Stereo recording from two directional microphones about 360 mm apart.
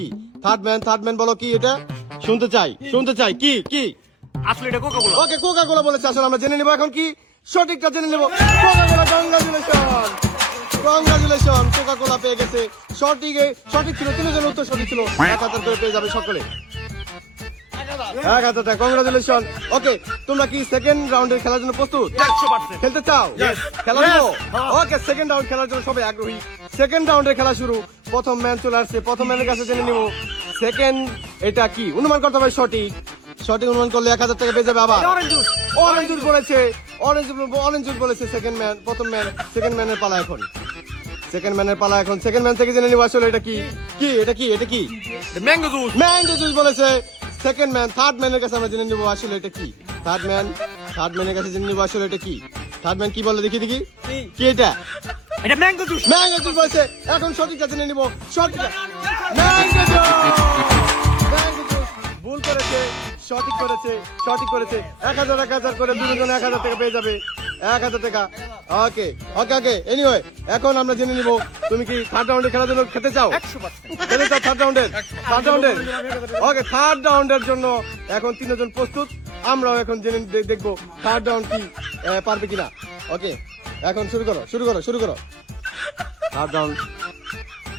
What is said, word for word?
Third man third man বলো কি এটা? শুনতে চাই শুনতে চাই কি কি? আসলে এটা কোকা কোলা। ওকে কোকা কোলা বলেছে। আসলে আমরা জেনে নেব এখন কি সঠিকটা জেনে নেব। কোকা কোলা, কংগ্রাচুলেশন কংগ্রাচুলেশন কোকা কোলা পেয়ে গেছে। সঠিক সঠিক ছিল, তিনজন উত্তর সঠিক ছিল। এক হাজার করে পেয়ে যাবে সকলে, এক হাজার টাকা। কংগ্রাচুলেশন। ওকে, তোমরা কি সেকেন্ড রাউন্ডের খেলার জন্য প্রস্তুত? খেলতে চাও? খেলা দেবো। ওকে, সেকেন্ড রাউন্ড খেলার জন্য সবাই আগ্রহী। সেকেন্ড রাউন্ডের খেলা শুরু। প্রথম ম্যান চলে আসছে। প্রথম ম্যানের কাছে জেনে নিব সেকেন্ড এটা কি। অনুমান করতে হবে সঠিক। সঠিক অনুমান করলে এক হাজার টাকা পেয়ে যাবে। আবার অরেঞ্জ জুস বলেছে। অরেঞ্জ অরেঞ্জ জুস বলেছে সেকেন্ড ম্যান। প্রথম ম্যান সেকেন্ড ম্যানের পালা এখন। সেকেন্ড ম্যানের পালা এখন। সেকেন্ড ম্যান থেকে জেনে নিব আসলে এটা কি কি এটা কি এটা কি? Mango juice. ম্যাঙ্গো জুস বলেছে সেকেন্ড ম্যান। থার্ড ম্যানের কাছে আমরা জেনে নিব আসলে এটা কি। থার্ড ম্যান থার্ড ম্যানের কাছে জেনে নিব আসলে এটা কি। থার্ড ম্যান কি বলে দেখি দেখি কি এটা? এটা ম্যাঙ্গো জুস। ম্যাঙ্গো জুস বলেছে। এখন সঠিকটা জেনে নিব। সঠিক ম্যাঙ্গো জুস। ম্যাঙ্গো জুস ভুল করেছে, সঠিক করেছে, সঠিক করেছে। এক হাজার এক হাজার করে দুজন এক হাজার টাকা পেয়ে যাবে। এক হাজার টাকা। ওকে ওকে ওকে এনিওয়ে, এখন আমরা জেনে নিব তুমি কি থার্ড রাউন্ডে খেলার জন্য খেতে চাও? খেতে চাও থার্ড রাউন্ডের? থার্ড রাউন্ডের ওকে, থার্ড রাউন্ডের জন্য এখন তিনজন প্রস্তুত। আমরাও এখন জেনে দেখবো থার্ড রাউন্ড কি পারবে কিনা। ওকে, এখন শুরু করো শুরু করো শুরু করো থার্ড রাউন্ড।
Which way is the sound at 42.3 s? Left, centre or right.
Centre.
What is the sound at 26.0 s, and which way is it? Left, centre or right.
Music, right.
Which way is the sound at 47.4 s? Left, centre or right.
Centre.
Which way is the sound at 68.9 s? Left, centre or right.
Centre.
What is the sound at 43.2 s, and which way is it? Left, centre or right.
Music, centre.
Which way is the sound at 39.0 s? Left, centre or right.
Centre.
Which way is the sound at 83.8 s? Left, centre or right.
Right.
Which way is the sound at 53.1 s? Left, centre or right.
Centre.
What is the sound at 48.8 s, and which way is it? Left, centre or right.
Speech, centre.